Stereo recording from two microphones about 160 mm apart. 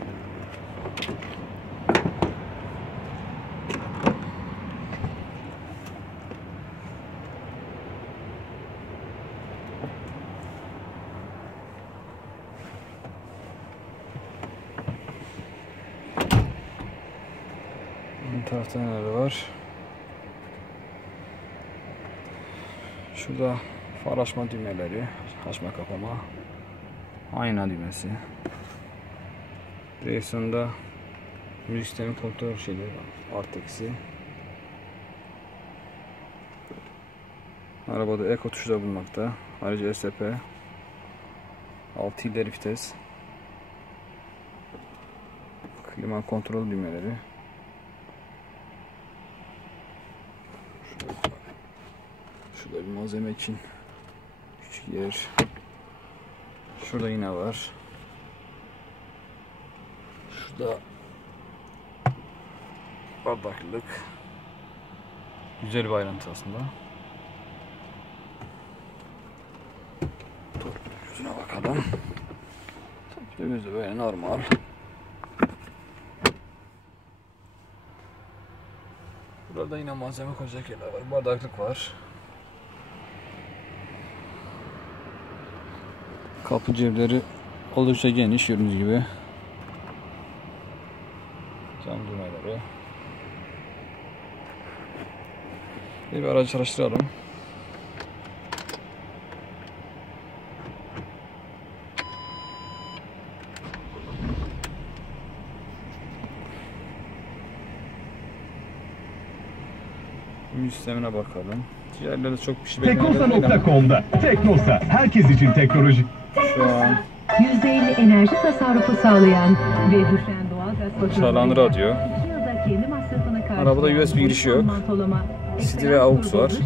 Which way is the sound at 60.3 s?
35° left (ahead or behind).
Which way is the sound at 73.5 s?
5° left (ahead or behind).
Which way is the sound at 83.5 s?
60° left (ahead or behind).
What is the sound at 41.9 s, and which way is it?
Speech, 15° left (ahead or behind).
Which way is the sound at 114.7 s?
40° left (ahead or behind).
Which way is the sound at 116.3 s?
40° left (ahead or behind).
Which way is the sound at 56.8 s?
15° left (ahead or behind).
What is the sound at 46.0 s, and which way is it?
Speech, 20° left (ahead or behind).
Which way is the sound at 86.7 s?
30° left (ahead or behind).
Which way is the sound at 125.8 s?
20° left (ahead or behind).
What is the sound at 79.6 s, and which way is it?
Speech, centre (ahead or behind).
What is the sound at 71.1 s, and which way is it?
Speech, 15° left (ahead or behind).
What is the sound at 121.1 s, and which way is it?
Speech, centre (ahead or behind).